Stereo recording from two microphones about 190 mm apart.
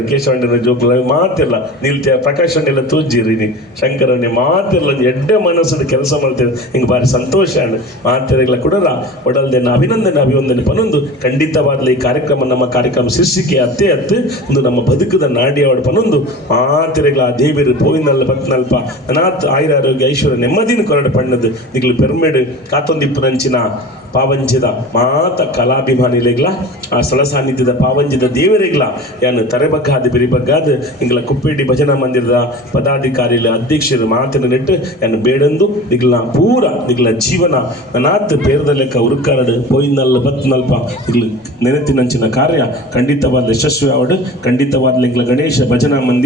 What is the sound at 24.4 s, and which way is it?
Speech, 55° left (ahead or behind).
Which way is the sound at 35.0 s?
55° left (ahead or behind).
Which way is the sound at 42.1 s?
55° left (ahead or behind).